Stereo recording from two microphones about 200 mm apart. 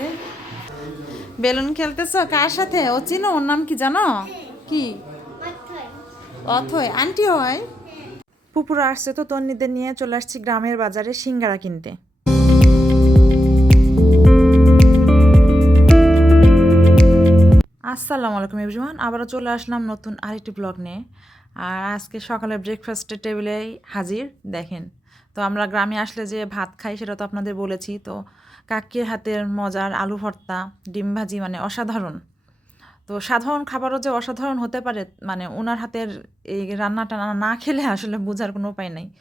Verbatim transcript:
Balloon খেলতেছ কার সাথে? ও চিনো? ওর নাম কি জানো? কি? অথয়। আন্টি হয়? পুপুরা আসছে তো তন্নিদের নিয়ে চলে আসছি গ্রামের বাজারে সিঙ্গারা কিনতে। আসসালামু আলাইকুম এভরিওয়ান, আবারও চলে আসলাম নতুন আরেকটি ব্লগ নিয়ে। আর আজকে সকালে ব্রেকফাস্টের টেবিলেই হাজির দেখেন। তো আমরা গ্রামে আসলে যে ভাত খাই সেটা তো আপনাদের বলেছি। তো কাকির হাতের মজার আলু ভর্তা, ডিম ভাজি, মানে অসাধারণ। তো সাধারণ খাবারও যে অসাধারণ হতে পারে, মানে ওনার হাতের এই রান্নাটা না খেলে আসলে বোঝার কোনো উপায় নাই।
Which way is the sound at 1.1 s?
5° left (ahead or behind).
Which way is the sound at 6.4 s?
20° left (ahead or behind).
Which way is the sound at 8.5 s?
15° right (ahead or behind).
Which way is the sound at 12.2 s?
Centre (ahead or behind).